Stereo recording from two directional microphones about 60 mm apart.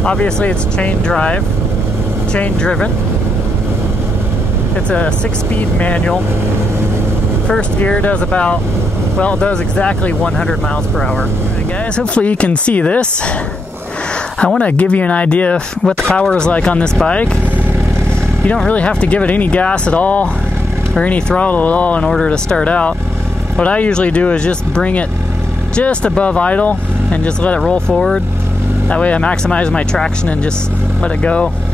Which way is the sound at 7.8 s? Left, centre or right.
Left.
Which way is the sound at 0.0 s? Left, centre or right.
Centre.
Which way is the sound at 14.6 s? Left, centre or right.
Left.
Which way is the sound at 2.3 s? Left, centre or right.
Centre.